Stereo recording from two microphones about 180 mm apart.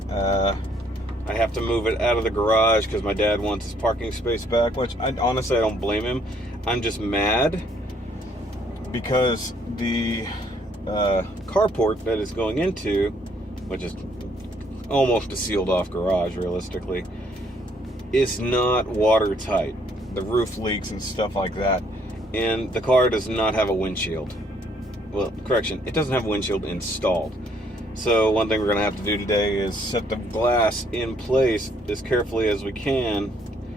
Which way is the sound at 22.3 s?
5° left (ahead or behind).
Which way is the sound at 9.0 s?
20° left (ahead or behind).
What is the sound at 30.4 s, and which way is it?
Speech, 10° left (ahead or behind).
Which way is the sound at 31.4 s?
Centre (ahead or behind).